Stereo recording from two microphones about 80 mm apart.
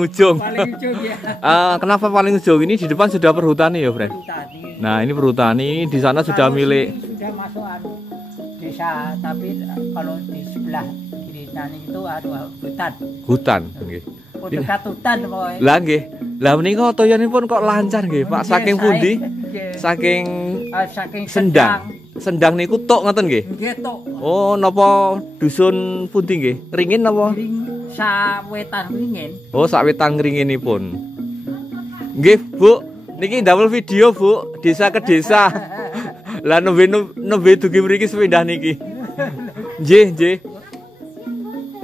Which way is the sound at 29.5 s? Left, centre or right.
Centre.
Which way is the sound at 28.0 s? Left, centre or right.
Left.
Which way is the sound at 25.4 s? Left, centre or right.
Centre.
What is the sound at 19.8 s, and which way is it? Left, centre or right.
Speech, centre.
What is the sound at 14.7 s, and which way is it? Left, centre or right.
Speech, centre.